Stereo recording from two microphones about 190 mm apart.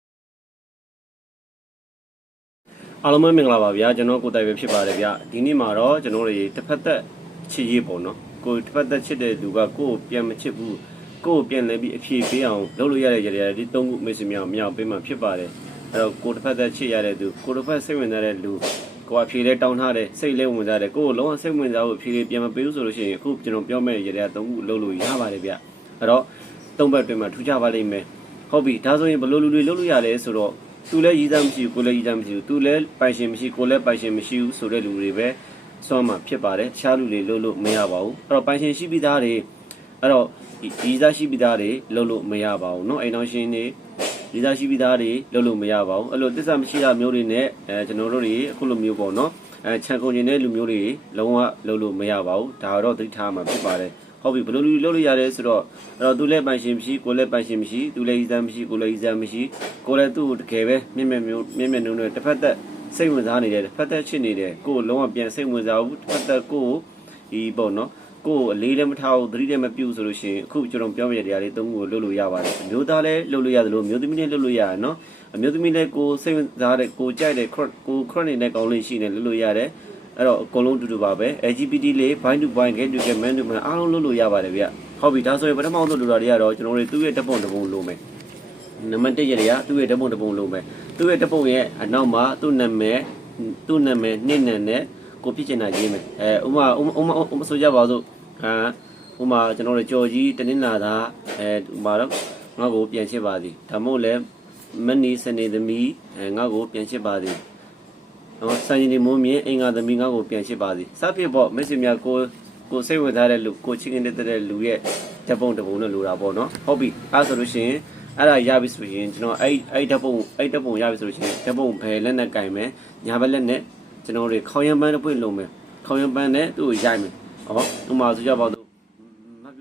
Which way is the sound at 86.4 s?
10° left (ahead or behind).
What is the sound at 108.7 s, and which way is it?
Speech, 5° left (ahead or behind).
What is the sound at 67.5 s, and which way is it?
Speech, 10° left (ahead or behind).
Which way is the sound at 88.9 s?
10° left (ahead or behind).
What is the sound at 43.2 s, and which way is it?
A man's voice, 10° left (ahead or behind).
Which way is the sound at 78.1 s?
5° left (ahead or behind).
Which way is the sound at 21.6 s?
10° left (ahead or behind).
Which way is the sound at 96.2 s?
10° left (ahead or behind).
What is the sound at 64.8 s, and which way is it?
Speech, 10° left (ahead or behind).